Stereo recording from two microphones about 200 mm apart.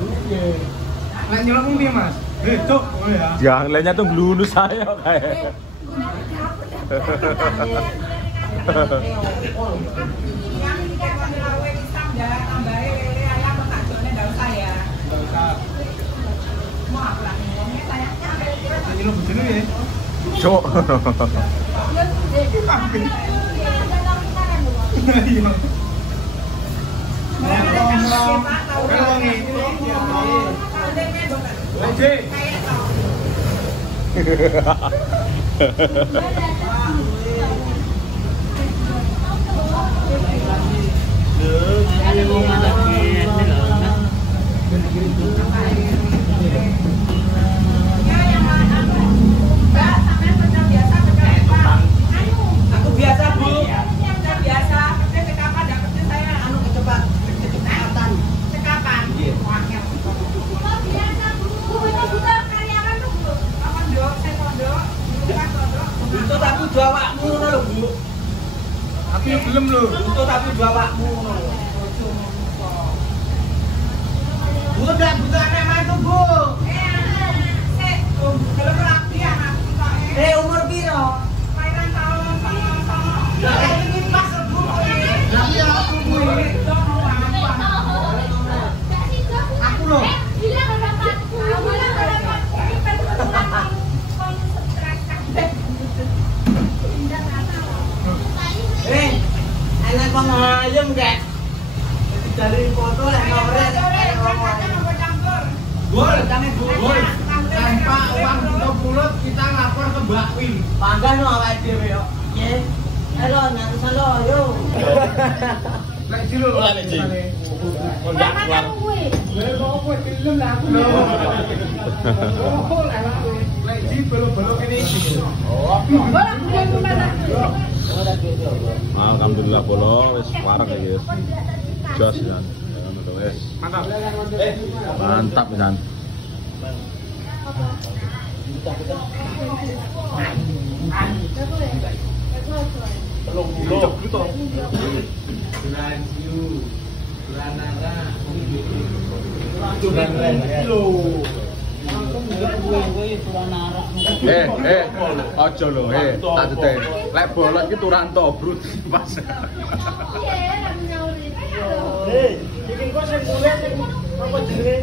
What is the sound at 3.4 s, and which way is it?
A man's voice, 15° left (ahead or behind).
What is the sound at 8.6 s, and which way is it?
A man's voice, 25° left (ahead or behind).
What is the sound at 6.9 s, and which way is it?
Speech, 15° left (ahead or behind).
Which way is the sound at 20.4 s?
15° left (ahead or behind).